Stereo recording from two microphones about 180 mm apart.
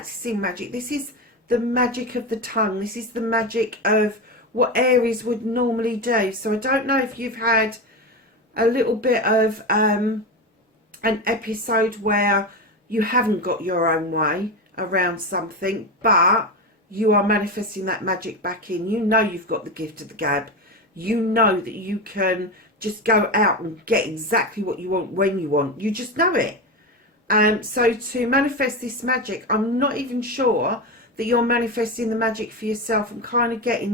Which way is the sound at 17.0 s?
55° right (ahead or behind).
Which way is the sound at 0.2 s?
55° right (ahead or behind).